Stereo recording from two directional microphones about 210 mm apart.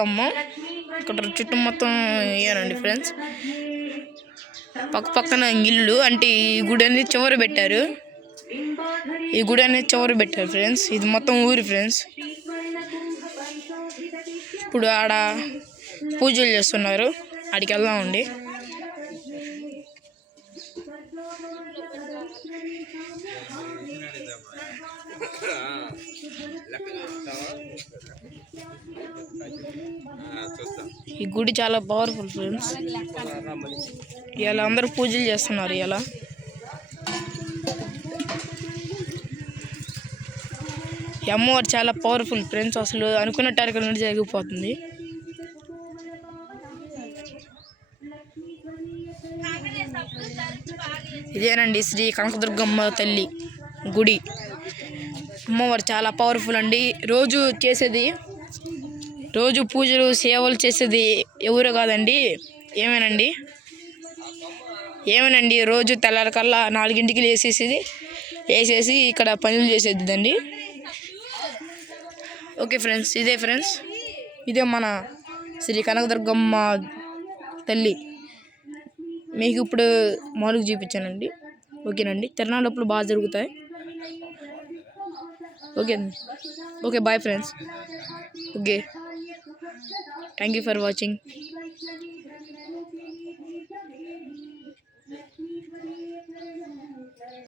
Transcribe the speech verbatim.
అమ్మ ఇక్కడ చుట్టూ మొత్తం ఇయ్యానండి ఫ్రెండ్స్. పక్క పక్కన ఇల్లు అంటే ఈ గుడి అనేది చివరి పెట్టారు. ఈ గుడి అనేది చివరి పెట్టారు ఫ్రెండ్స్. ఇది మొత్తం ఊరి ఫ్రెండ్స్. ఇప్పుడు ఆడ పూజలు చేస్తున్నారు, ఆడికి వెళ్దామండి. ఈ గుడి చాలా పవర్ఫుల్ ఫ్రెండ్స్. ఇలా అందరూ పూజలు చేస్తున్నారు. ఇలా ఈ అమ్మవారు చాలా పవర్ఫుల్ ఫ్రెండ్స్. అసలు అనుకున్న టార్గెట్ నుండి జరిగిపోతుంది. ఇదేనండి శ్రీ కనకదుర్గమ్మ తల్లి గుడి. అమ్మవారు చాలా పవర్ఫుల్ అండి. రోజు చేసేది రోజు పూజలు సేవలు చేసేది ఎవరు కాదండి, ఏమేనండి ఏమేనండి రోజు తెల్లారికల్లా నాలుగింటికి లేసేసేది వేసేసి ఇక్కడ పనులు చేసేది అండి. ఓకే ఫ్రెండ్స్, ఇదే ఫ్రెండ్స్ ఇదే మన శ్రీ కనకదుర్గమ్మ తల్లి. మీకు ఇప్పుడు మామూలుగా చూపించానండి. ఓకేనండి, తిరణాలప్పుడు బాగా జరుగుతాయి. Okay okay bye friends. Okay, thank you for watching.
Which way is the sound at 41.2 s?
5° left (ahead or behind).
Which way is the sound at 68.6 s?
25° left (ahead or behind).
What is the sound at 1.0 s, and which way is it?
Speech, 10° left (ahead or behind).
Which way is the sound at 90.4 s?
Centre (ahead or behind).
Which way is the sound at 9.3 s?
15° left (ahead or behind).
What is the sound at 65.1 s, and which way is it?
Speech, 5° left (ahead or behind).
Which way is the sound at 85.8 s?
5° right (ahead or behind).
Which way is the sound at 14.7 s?
5° left (ahead or behind).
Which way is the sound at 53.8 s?
25° left (ahead or behind).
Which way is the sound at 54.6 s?
10° left (ahead or behind).